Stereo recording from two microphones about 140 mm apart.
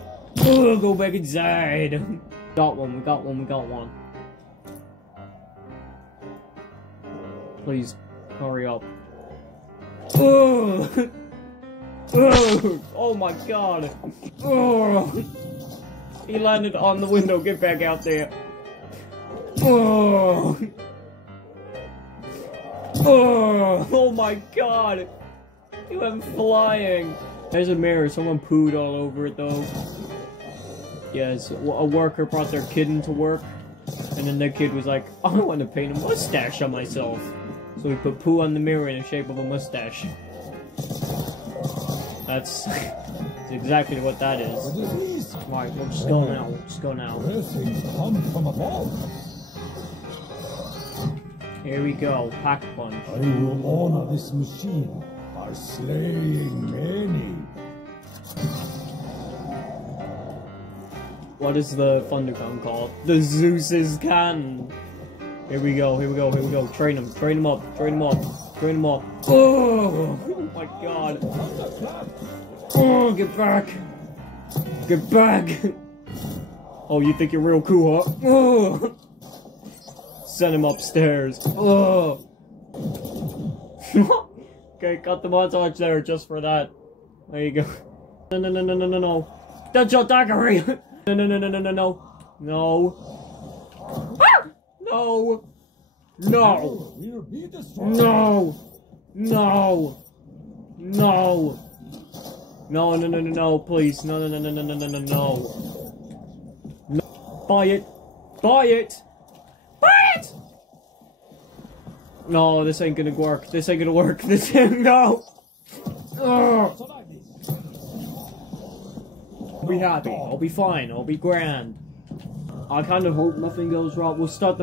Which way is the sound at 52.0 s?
75° left (ahead or behind).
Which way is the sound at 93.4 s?
25° left (ahead or behind).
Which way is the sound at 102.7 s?
70° left (ahead or behind).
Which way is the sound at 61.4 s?
70° left (ahead or behind).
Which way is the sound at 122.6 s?
75° left (ahead or behind).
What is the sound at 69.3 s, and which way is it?
Music, 70° left (ahead or behind).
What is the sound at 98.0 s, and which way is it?
Speech, 75° left (ahead or behind).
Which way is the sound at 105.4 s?
25° left (ahead or behind).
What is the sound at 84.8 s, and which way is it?
Speech, 90° left.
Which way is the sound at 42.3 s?
70° left (ahead or behind).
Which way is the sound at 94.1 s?
90° left.